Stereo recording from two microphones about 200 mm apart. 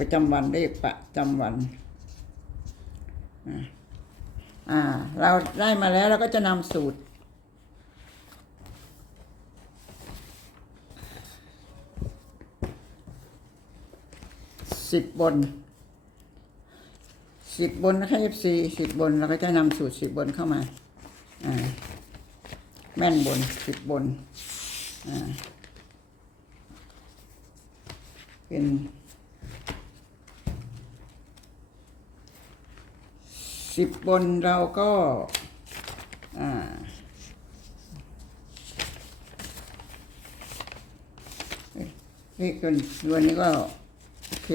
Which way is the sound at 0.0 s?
40° left (ahead or behind).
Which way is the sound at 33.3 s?
30° left (ahead or behind).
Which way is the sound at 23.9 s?
30° left (ahead or behind).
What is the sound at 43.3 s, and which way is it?
Speech, 20° left (ahead or behind).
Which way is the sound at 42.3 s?
35° left (ahead or behind).